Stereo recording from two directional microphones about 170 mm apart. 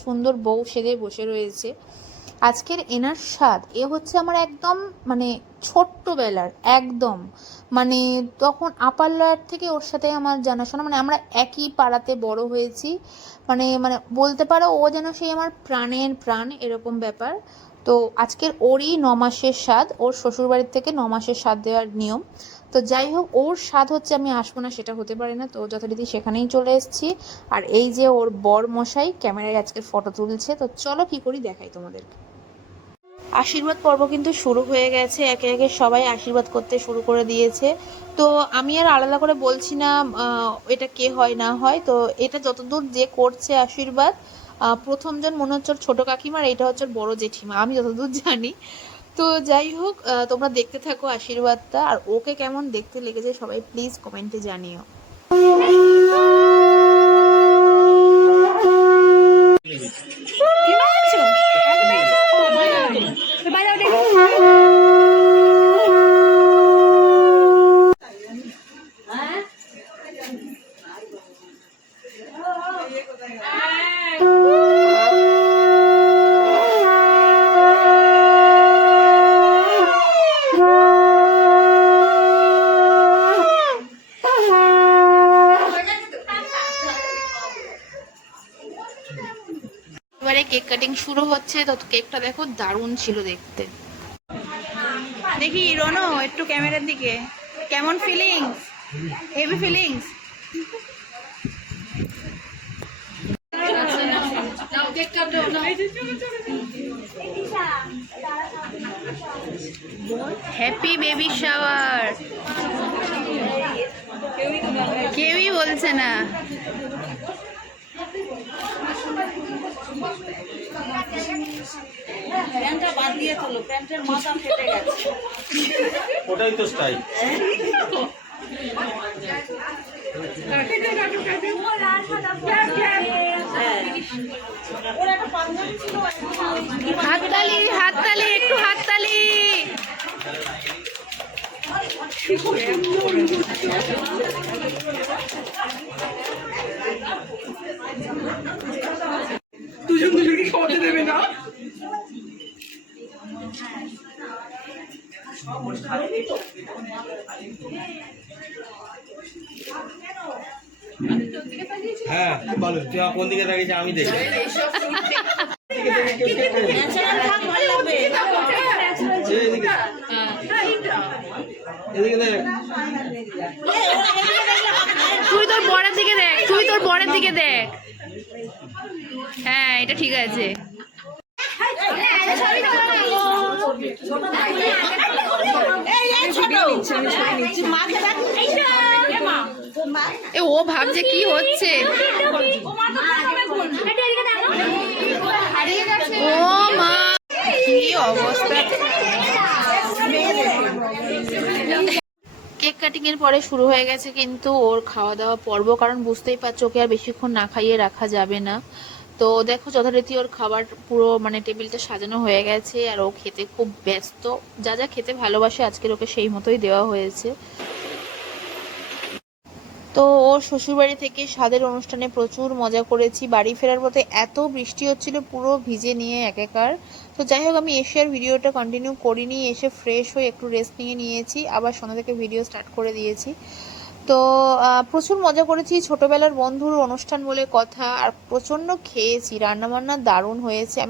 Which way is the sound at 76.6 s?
40° right (ahead or behind).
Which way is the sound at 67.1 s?
35° right (ahead or behind).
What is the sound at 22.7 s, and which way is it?
Speech, 20° right (ahead or behind).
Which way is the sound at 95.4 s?
5° left (ahead or behind).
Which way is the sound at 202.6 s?
40° right (ahead or behind).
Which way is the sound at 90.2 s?
45° right (ahead or behind).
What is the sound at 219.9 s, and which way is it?
Speech, 30° right (ahead or behind).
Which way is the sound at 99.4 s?
10° left (ahead or behind).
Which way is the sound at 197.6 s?
Centre (ahead or behind).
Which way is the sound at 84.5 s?
40° right (ahead or behind).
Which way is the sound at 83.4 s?
Centre (ahead or behind).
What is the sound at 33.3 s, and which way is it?
Speech, 30° right (ahead or behind).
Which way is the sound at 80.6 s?
35° right (ahead or behind).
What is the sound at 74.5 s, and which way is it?
Shofar, centre (ahead or behind).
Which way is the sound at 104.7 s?
60° left (ahead or behind).